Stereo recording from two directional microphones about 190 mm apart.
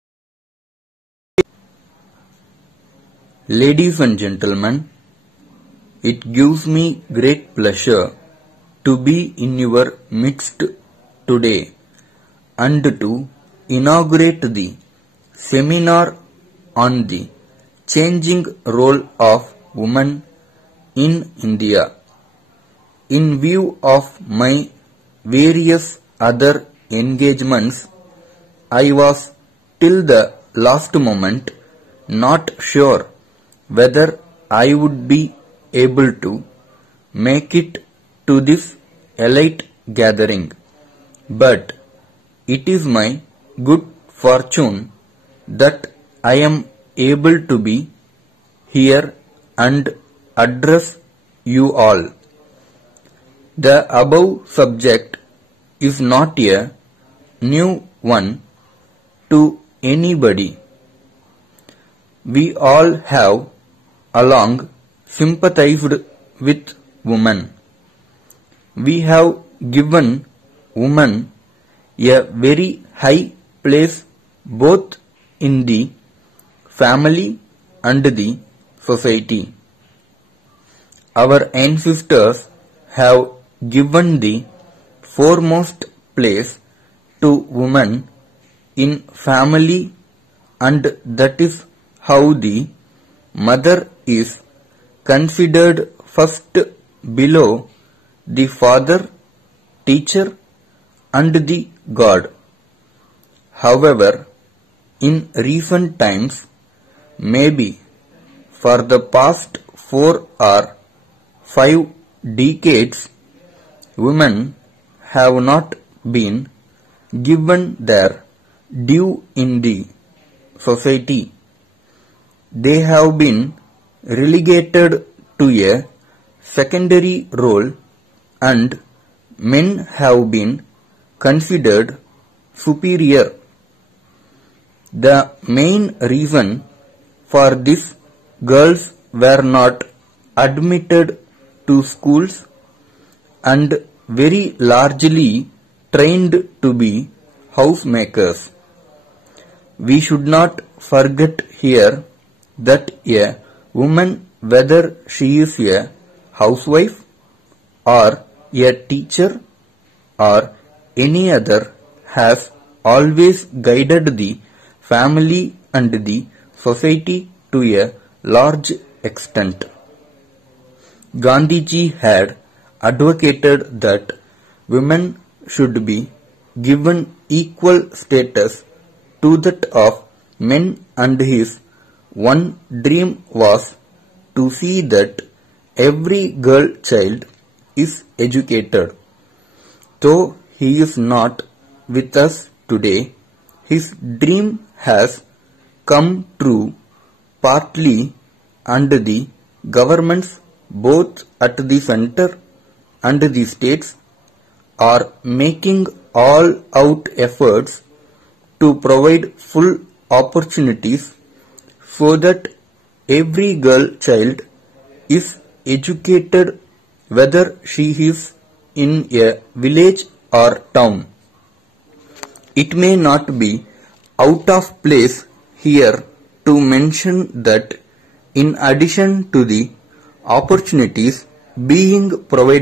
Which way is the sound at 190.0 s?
15° right (ahead or behind).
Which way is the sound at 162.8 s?
10° right (ahead or behind).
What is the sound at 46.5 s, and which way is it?
Speech, 10° right (ahead or behind).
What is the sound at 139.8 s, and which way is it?
Speech, 10° right (ahead or behind).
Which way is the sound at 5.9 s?
15° right (ahead or behind).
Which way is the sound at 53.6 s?
10° right (ahead or behind).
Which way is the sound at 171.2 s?
10° right (ahead or behind).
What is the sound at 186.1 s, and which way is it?
Speech, 15° right (ahead or behind).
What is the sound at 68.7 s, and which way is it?
Speech, 10° right (ahead or behind).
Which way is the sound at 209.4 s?
15° right (ahead or behind).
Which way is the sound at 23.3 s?
15° right (ahead or behind).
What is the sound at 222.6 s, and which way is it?
Speech, 10° right (ahead or behind).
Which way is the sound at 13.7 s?
15° right (ahead or behind).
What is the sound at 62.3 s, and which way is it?
A man's voice, 10° right (ahead or behind).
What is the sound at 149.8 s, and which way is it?
A man's voice, 10° right (ahead or behind).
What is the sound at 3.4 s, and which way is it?
Speech, 15° right (ahead or behind).